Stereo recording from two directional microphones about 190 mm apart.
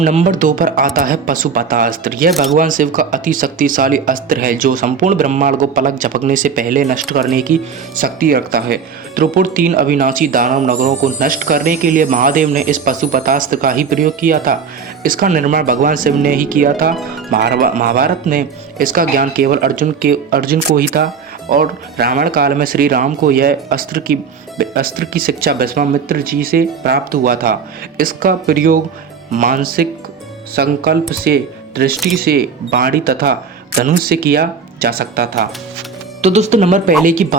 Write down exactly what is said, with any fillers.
Number दो पर आता है पशुपतास्त्र। यह भगवान शिव का अति शक्तिशाली अस्त्र है जो संपूर्ण ब्रह्मांड को पलक झपकने से पहले नष्ट करने की शक्ति रखता है। त्रिपुर तीन अविनाशी दानव नगरों को नष्ट करने के लिए महादेव ने इस पशुपतास्त्र का ही प्रयोग किया था। इसका निर्माण भगवान शिव ने ही किया था। महाभारत में इसका ज्ञान केवल अर्जुन के अर्जुन को ही था और रामायण काल में श्री राम को यह अस्त्र की अस्त्र की शिक्षा विश्वामित्र जी से प्राप्त हुआ था। इसका प्रयोग मानसिक संकल्प से, दृष्टि से, वाणी तथा धनुष से किया जा सकता था। तो दोस्तों नंबर पहले की बात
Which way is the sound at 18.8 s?
50° right (ahead or behind).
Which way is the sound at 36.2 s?
35° right (ahead or behind).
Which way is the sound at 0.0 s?
35° right (ahead or behind).